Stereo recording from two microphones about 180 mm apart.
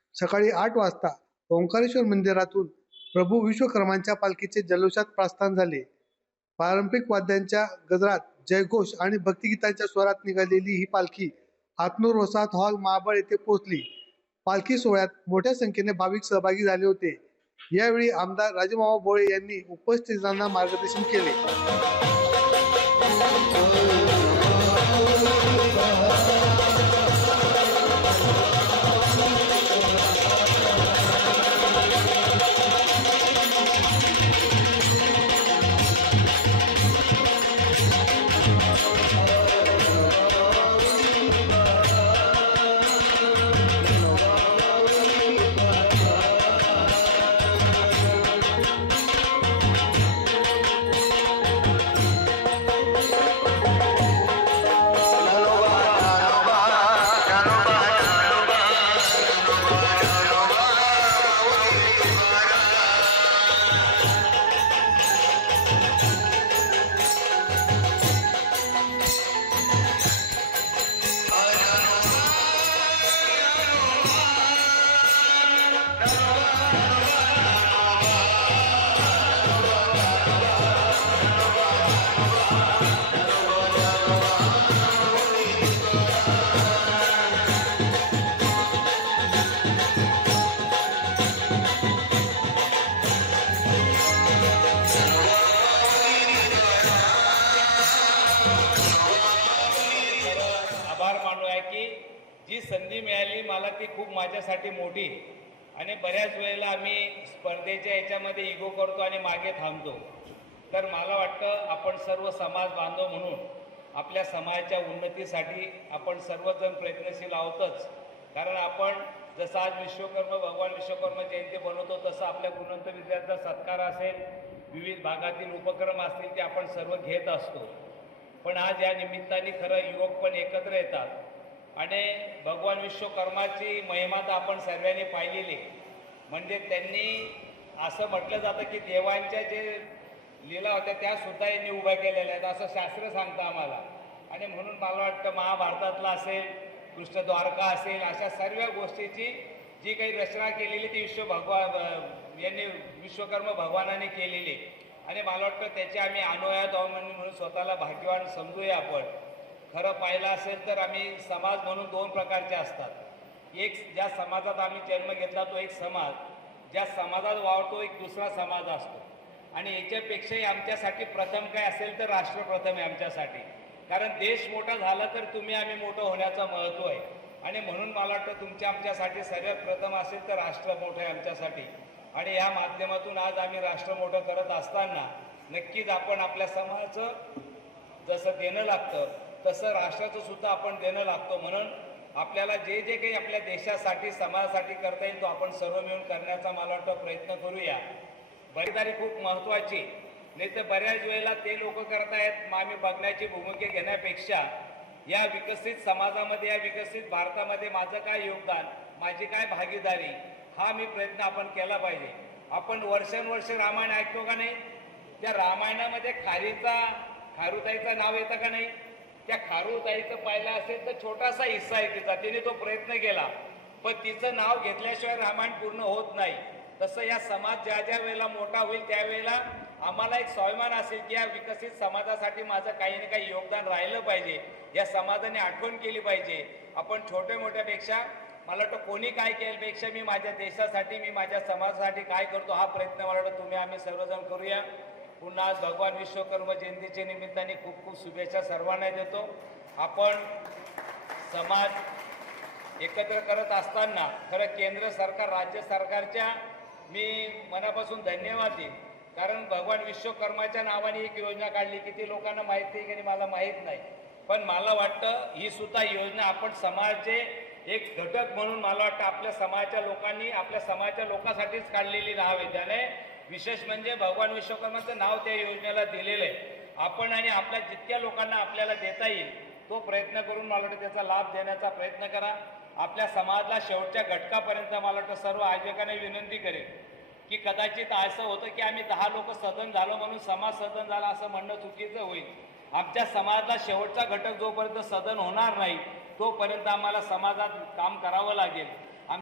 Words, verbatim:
सकाळी आठ वाजता ओंकारेश्वर मंदिरातून प्रभू विश्वकर्मांच्या पालखीचे जल्लोषात प्रस्थान झाले. पारंपरिक वाद्यांच्या गजरात, जयघोष आणि भक्तिगीतांच्या स्वरात निघालेली ही पालखी हातनूर वसाहत हॉल महाबळ येथे पोहोचली. पालखी सोहळ्यात मोठ्या संख्येने भाविक सहभागी झाले होते. यावेळी आमदार राजेमामा भोळे यांनी उपस्थितांना मार्गदर्शन केले. जी संधी मिळाली मला ती खूप माझ्यासाठी मोठी. आणि बऱ्याच वेळेला आम्ही स्पर्धेच्या याच्यामध्ये इगो करतो आणि मागे थांबतो. तर मला वाटतं आपण सर्व समाज बांधव म्हणून आपल्या समाजाच्या उन्नतीसाठी आपण सर्वजण प्रयत्नशील आहोतच. कारण आपण जसं आज विश्वकर्मा भगवान विश्वकर्मा जयंती बनवतो तसं आपल्या गुणवंत विद्यार्थ्यांचा सत्कार असेल, विविध भागातील उपक्रम असतील ते आपण सर्व घेत असतो. पण आज या निमित्ताने खरं युवक पण एकत्र येतात आणि भगवान विश्वकर्माची महिमा तर आपण सर्वांनी पाहिलेली. म्हणजे त्यांनी असं म्हटलं जातं की देवांच्या जे लीला होत्या त्यासुद्धा यांनी उभ्या केलेल्या आहेत असं शास्त्र सांगतं आम्हाला. आणि म्हणून मला वाटतं महाभारतातला असेल, कृष्णद्वारका असेल, अशा सर्व गोष्टीची जी काही रचना केलेली ती विश्व भगवान यांनी विश्वकर्मा भगवानाने केलेली. आणि मला वाटतं त्याचे आम्ही अनुयायी आहोत म्हणून स्वतःला भाग्यवान समजूया आपण. खरं पाहिलं असेल तर आम्ही समाज म्हणून दोन प्रकारचे असतात. एक ज्या समाजात आम्ही जन्म घेतला तो एक समाज, ज्या समाजात वावरतो एक दुसरा समाज असतो. आणि याच्यापेक्षाही आमच्यासाठी प्रथम काय असेल तर राष्ट्र प्रथम आहे आमच्यासाठी. कारण देश मोठा झाला तर तुम्ही आम्ही मोठं होण्याचं महत्त्व आहे. आणि म्हणून मला वाटतं तुमच्या आमच्यासाठी सर्वात प्रथम असेल तर राष्ट्र मोठं आहे आमच्यासाठी. आणि या माध्यमातून आज आम्ही राष्ट्र मोठं करत असताना नक्कीच आपण आपल्या समाजाचं जसं देणं लागतं तसं राष्ट्राचं सुद्धा आपण देणं लागतो. म्हणून आपल्याला जे जे काही आपल्या देशासाठी समाजासाठी करता येईल तो आपण सर्व मिळून करण्याचा मला वाटतं प्रयत्न करूया. भागीदारी खूप महत्त्वाची. नाही तर बऱ्याच वेळेला ते लोक करत आहेत आम्ही बघण्याची भूमिका घेण्यापेक्षा या विकसित समाजामध्ये, या विकसित भारतामध्ये माझं काय योगदान, माझी काय भागीदारी, हा मी प्रयत्न आपण केला पाहिजे. आपण वर्षानुवर्ष रामायण ऐकतो का नाही? त्या रामायणामध्ये खारीचा खारुताईचं नाव येतं का नाही? त्या खारुताईचं पाहिलं असेल तर छोटासा हिस्सा आहे तिचा, तिने तो प्रयत्न केला पण तिचं नाव घेतल्याशिवाय रामायण पूर्ण होत नाही. तसं या समाज ज्या ज्या वेळेला मोठा होईल त्यावेळेला आम्हाला एक स्वाभिमान असेल की या विकसित समाजासाठी माझं काही ना काही योगदान राहिलं पाहिजे. या समाजाने आठवण केली पाहिजे. आपण छोट्या मोठ्यापेक्षा मला वाटतं कोणी काय केल्यापेक्षा मी माझ्या देशासाठी, मी माझ्या समाजासाठी काय करतो हा प्रयत्न मला वाटतं तुम्ही आम्ही सर्वजण करूया. पुन्हा आज भगवान विश्वकर्मा जयंतीच्या निमित्ताने खूप खूप शुभेच्छा सर्वांना देतो. आपण समाज एकत्र करत असताना खरं केंद्र सरकार, राज्य सरकारच्या मी मनापासून धन्यवाद देईन. कारण भगवान विश्वकर्माच्या नावाने एक योजना काढली, किती लोकांना माहिती आहे की मला माहीत नाही. पण मला वाटतं ही सुद्धा योजना आपण समाजाचे एक घटक म्हणून मला वाटतं आपल्या समाजाच्या लोकांनी आपल्या समाजाच्या लोकांसाठीच काढलेली नाव आहे. त्याने विशेष म्हणजे भगवान विश्वकर्माचं नाव त्या योजनेला दिलेलं आहे. आपण आणि आपल्या जितक्या लोकांना आपल्याला देता येईल तो प्रयत्न करून मला वाटतं त्याचा लाभ देण्याचा प्रयत्न करा. आपल्या समाजाला शेवटच्या घटकापर्यंत मला वाटतं सर्व आयोजकांना विनंती करेल की कदाचित असं होतं की आम्ही दहा लोक सदन झालो म्हणून समाज सदन झाला असं म्हणणं चुकीचं होईल. आमच्या समाजाला शेवटचा घटक जोपर्यंत सदन होणार नाही तोपर्यंत आम्हाला समाजात काम करावं लागेल.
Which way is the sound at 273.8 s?
85° left.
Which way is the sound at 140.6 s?
65° left (ahead or behind).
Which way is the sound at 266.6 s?
45° left (ahead or behind).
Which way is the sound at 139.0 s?
40° left (ahead or behind).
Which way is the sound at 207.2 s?
55° left (ahead or behind).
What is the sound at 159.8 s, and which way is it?
A man's voice, 65° left (ahead or behind).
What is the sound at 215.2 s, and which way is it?
A man's voice, 65° left (ahead or behind).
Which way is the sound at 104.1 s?
40° left (ahead or behind).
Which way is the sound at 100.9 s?
40° left (ahead or behind).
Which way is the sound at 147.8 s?
65° left (ahead or behind).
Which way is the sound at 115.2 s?
40° left (ahead or behind).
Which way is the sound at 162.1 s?
65° left (ahead or behind).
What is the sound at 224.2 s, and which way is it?
A man's voice, 35° left (ahead or behind).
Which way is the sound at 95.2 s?
70° right (ahead or behind).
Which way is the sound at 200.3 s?
60° left (ahead or behind).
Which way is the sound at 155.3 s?
65° left (ahead or behind).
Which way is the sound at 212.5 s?
45° left (ahead or behind).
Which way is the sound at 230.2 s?
40° left (ahead or behind).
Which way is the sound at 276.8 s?
40° left (ahead or behind).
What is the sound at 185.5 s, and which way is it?
A man's voice, 65° left (ahead or behind).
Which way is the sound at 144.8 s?
45° left (ahead or behind).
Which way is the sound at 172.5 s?
70° left (ahead or behind).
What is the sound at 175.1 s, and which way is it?
A man's voice, 75° left (ahead or behind).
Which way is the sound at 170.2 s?
75° left (ahead or behind).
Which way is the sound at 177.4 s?
55° left (ahead or behind).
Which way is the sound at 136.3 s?
40° left (ahead or behind).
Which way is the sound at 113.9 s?
40° left (ahead or behind).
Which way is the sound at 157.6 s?
55° left (ahead or behind).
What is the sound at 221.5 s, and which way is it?
A man's voice, 55° left (ahead or behind).